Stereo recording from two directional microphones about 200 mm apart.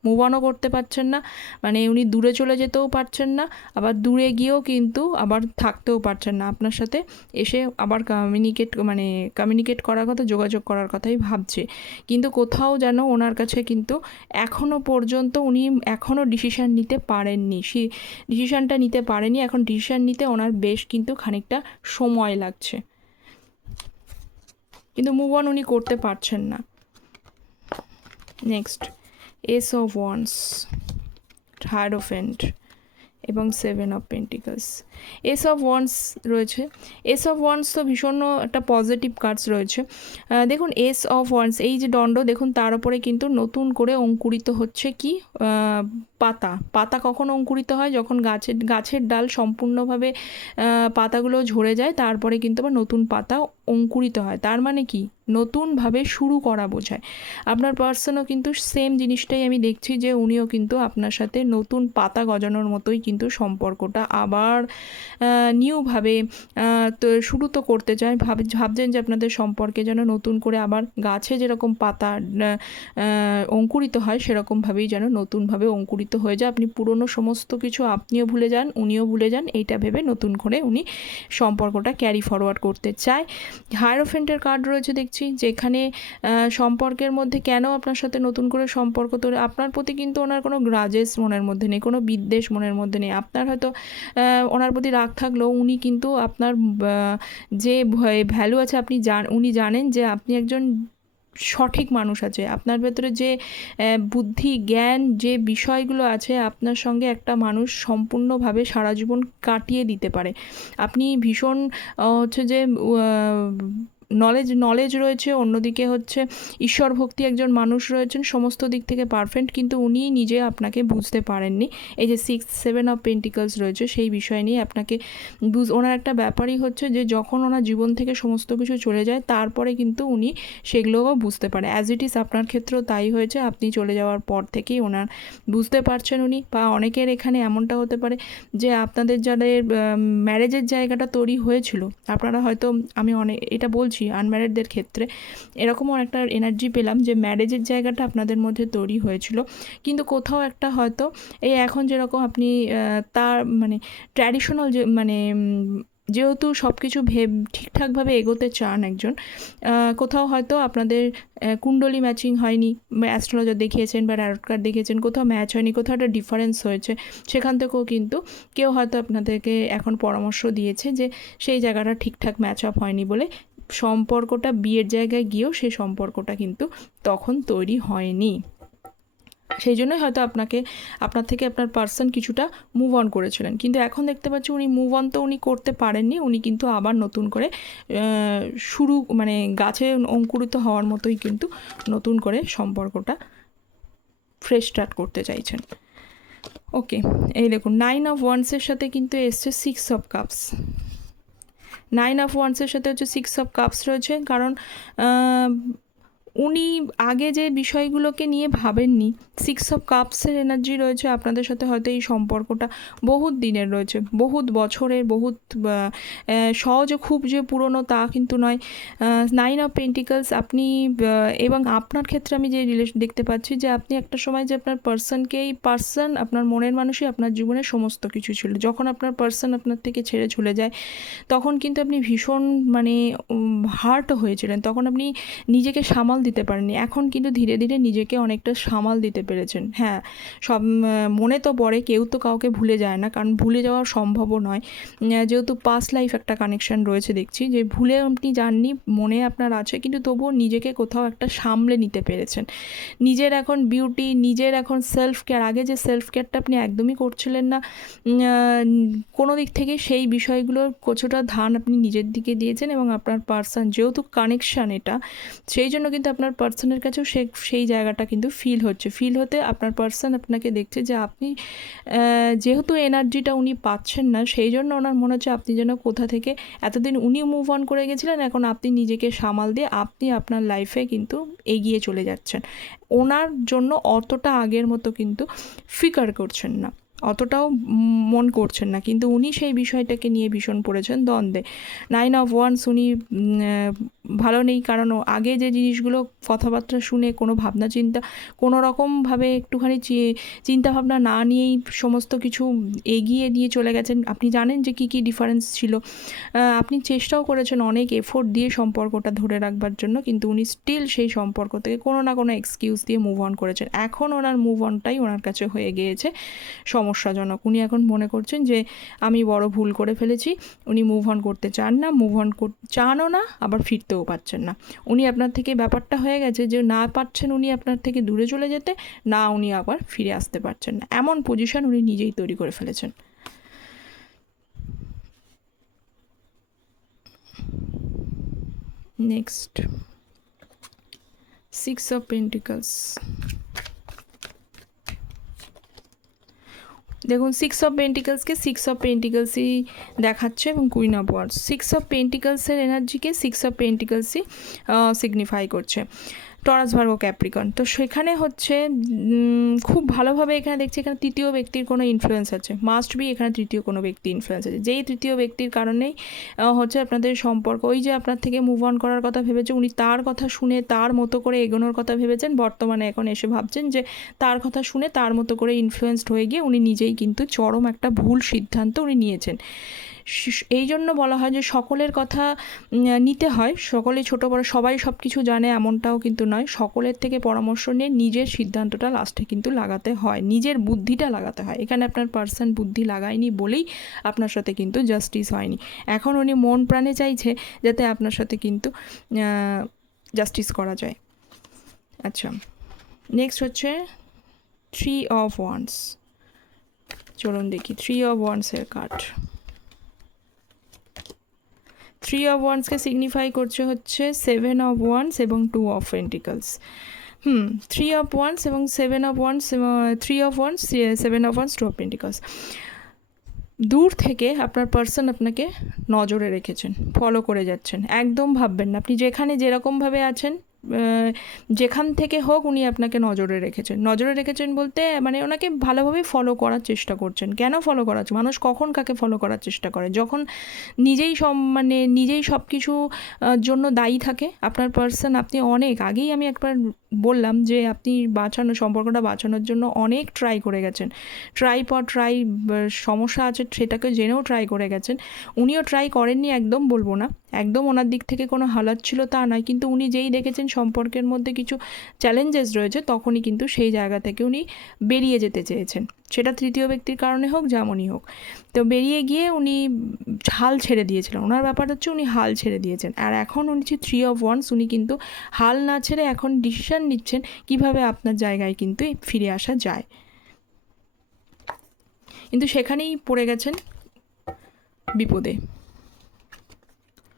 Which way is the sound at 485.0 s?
45° left (ahead or behind).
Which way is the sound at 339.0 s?
45° left (ahead or behind).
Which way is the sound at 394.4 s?
40° left (ahead or behind).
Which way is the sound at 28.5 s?
40° left (ahead or behind).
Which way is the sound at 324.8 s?
40° left (ahead or behind).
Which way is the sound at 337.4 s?
45° left (ahead or behind).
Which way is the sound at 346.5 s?
45° left (ahead or behind).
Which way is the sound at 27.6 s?
10° left (ahead or behind).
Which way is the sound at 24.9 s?
35° left (ahead or behind).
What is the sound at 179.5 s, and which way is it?
Speech, 35° left (ahead or behind).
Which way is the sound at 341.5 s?
45° left (ahead or behind).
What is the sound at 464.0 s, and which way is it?
Speech, 40° left (ahead or behind).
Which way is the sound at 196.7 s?
50° left (ahead or behind).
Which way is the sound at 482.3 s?
45° left (ahead or behind).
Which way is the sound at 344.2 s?
10° left (ahead or behind).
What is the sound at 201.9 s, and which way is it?
A woman's voice, 40° left (ahead or behind).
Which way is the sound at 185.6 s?
40° left (ahead or behind).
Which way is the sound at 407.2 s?
40° left (ahead or behind).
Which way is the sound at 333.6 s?
40° left (ahead or behind).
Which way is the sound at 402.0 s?
45° left (ahead or behind).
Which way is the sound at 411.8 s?
40° left (ahead or behind).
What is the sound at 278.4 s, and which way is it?
Speech, 35° left (ahead or behind).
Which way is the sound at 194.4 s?
40° left (ahead or behind).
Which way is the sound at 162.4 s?
40° left (ahead or behind).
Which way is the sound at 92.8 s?
40° left (ahead or behind).